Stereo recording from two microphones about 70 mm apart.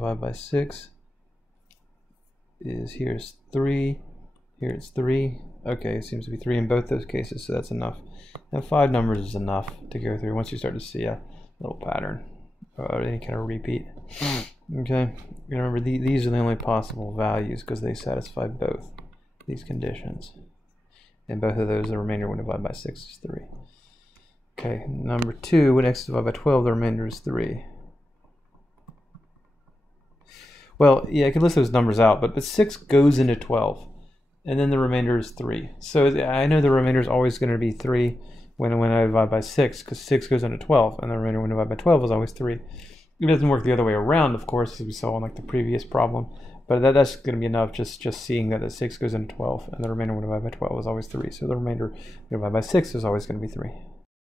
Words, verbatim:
Divide by six is here's three, here it's three. Okay, it seems to be three in both those cases, so that's enough. Now five numbers is enough to go through once you start to see a little pattern or any kind of repeat. Okay, remember the, these are the only possible values because they satisfy both these conditions. And both of those, the remainder when divided by six is three. Okay, number two, when x is divided by twelve, the remainder is three. Well, yeah, I can list those numbers out, but, but six goes into twelve, and then the remainder is three. So I know the remainder is always going to be three when, when I divide by six, because six goes into twelve, and the remainder when divided by twelve is always three. It doesn't work the other way around, of course, as we saw in like the previous problem, but that, that's going to be enough just, just seeing that the six goes into twelve, and the remainder when divided by twelve is always three. So the remainder divided by six is always going to be three.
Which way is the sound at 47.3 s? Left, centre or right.
Centre.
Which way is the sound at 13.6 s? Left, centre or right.
Centre.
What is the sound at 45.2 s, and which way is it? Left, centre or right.
Speech, centre.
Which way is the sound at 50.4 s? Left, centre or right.
Centre.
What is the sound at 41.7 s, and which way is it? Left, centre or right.
Speech, centre.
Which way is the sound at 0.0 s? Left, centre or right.
Centre.